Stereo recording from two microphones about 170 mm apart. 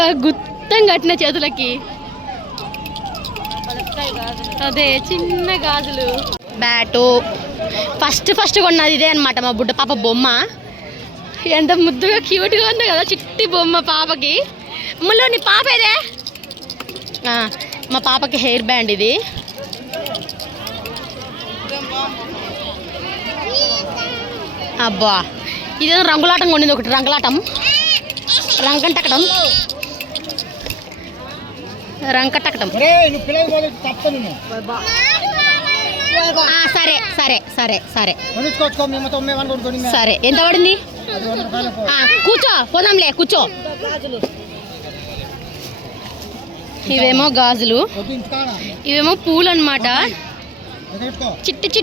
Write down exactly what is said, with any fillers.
గుత్తం కట్టిన చేతులకి అదే చిన్న గాజులు బ్యాటు ఫస్ట్ ఫస్ట్ కొన్నది ఇదే అనమాట మా బుడ్డ పాప బొమ్మ. ఎంత ముద్దుగా క్యూట్గా ఉంది కదా చిట్టి బొమ్మ పాపకి. అమ్మలో నీ పాప ఇదే మా పాపకి హెయిర్ బ్యాండ్ ఇది. అబ్బా ఇదేదో రంగులాటం కొనింది ఒకటి రంగులాటం రంగంటకటం రంకటకటం సరే సరే సరే సరే సరే ఎంత పడింది కూర్చో పోదాంలే కూర్చో. ఇవేమో గాజులు ఇవేమో పూలు అన్నమాట చిట్టి చిట్టి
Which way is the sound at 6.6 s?
10° left (ahead or behind).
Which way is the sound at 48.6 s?
5° left (ahead or behind).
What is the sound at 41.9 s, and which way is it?
Speech, 55° left (ahead or behind).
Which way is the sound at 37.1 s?
60° left (ahead or behind).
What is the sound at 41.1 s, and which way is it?
Speech, 30° left (ahead or behind).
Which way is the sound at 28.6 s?
15° left (ahead or behind).